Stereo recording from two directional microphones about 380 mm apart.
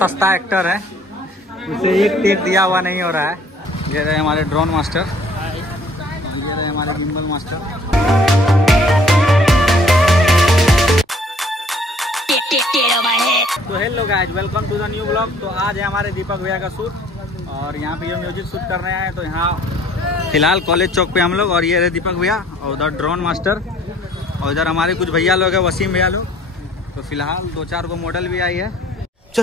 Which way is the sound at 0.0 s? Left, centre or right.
Centre.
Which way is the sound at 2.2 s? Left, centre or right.
Right.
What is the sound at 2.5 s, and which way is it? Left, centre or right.
Speech, centre.